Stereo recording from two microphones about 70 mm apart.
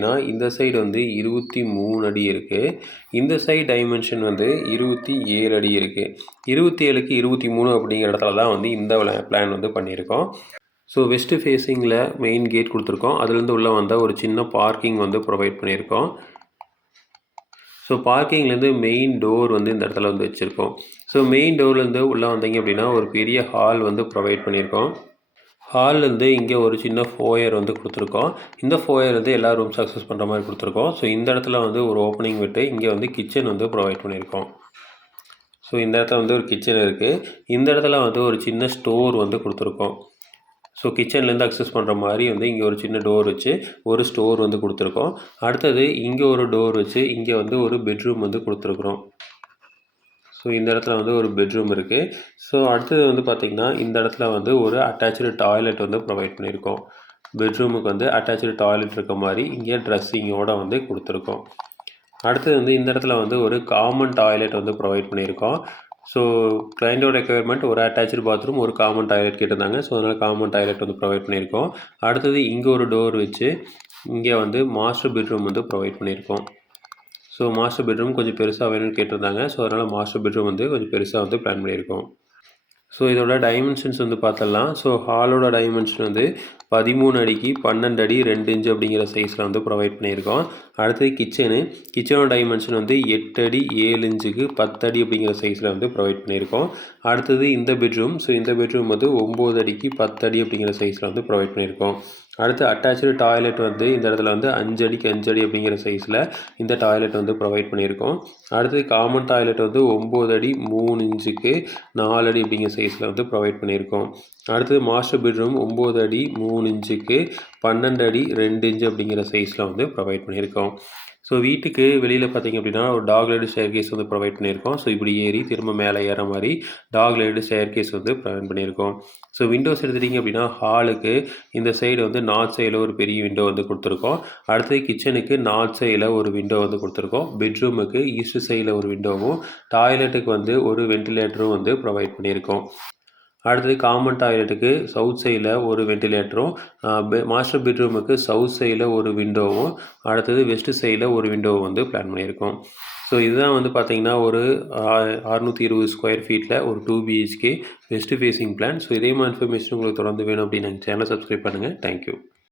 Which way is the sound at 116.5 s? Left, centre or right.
Left.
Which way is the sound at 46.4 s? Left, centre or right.
Left.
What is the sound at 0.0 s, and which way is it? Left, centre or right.
Speech, left.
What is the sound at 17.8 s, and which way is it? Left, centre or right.
Speech, left.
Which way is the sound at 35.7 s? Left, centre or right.
Left.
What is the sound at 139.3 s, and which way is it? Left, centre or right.
Speech, left.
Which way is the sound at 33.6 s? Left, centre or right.
Centre.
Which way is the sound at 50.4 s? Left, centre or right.
Left.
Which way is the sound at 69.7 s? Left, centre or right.
Left.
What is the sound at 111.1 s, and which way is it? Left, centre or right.
Speech, left.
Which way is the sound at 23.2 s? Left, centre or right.
Left.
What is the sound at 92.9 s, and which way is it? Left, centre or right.
Speech, left.